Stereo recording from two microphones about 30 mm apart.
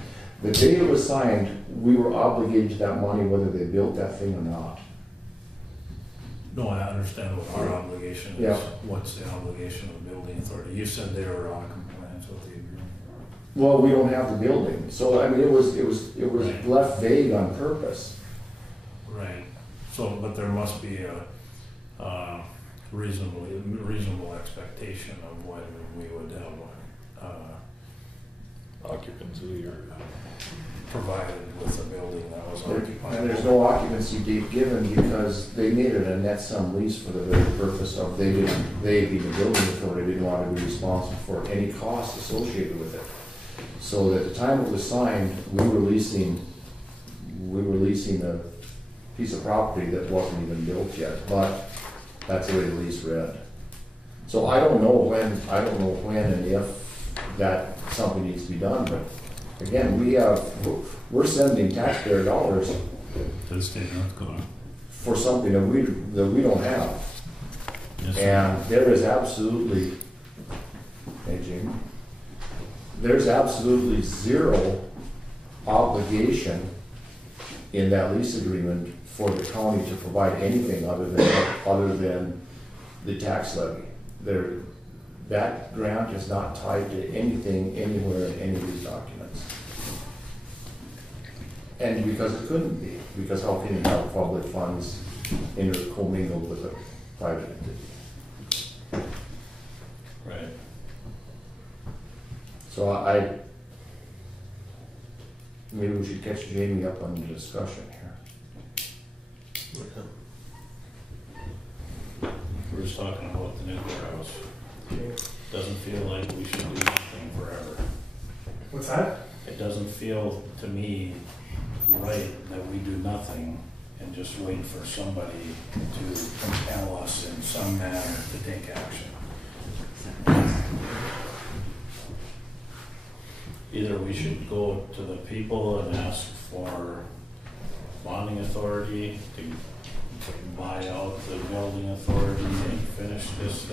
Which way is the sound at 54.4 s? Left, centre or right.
Centre.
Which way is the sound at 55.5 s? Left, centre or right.
Right.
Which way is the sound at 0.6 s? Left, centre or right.
Centre.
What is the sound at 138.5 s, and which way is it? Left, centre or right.
Speech, centre.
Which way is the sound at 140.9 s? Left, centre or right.
Centre.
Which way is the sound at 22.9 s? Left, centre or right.
Left.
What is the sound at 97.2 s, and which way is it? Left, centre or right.
Speech, left.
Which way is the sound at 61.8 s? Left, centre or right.
Centre.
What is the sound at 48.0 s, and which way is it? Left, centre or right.
Speech, centre.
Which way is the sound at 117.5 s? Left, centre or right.
Centre.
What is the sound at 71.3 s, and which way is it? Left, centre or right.
Speech, centre.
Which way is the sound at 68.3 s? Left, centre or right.
Centre.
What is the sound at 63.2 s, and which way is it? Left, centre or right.
Speech, left.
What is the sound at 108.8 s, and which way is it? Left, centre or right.
Mechanisms, left.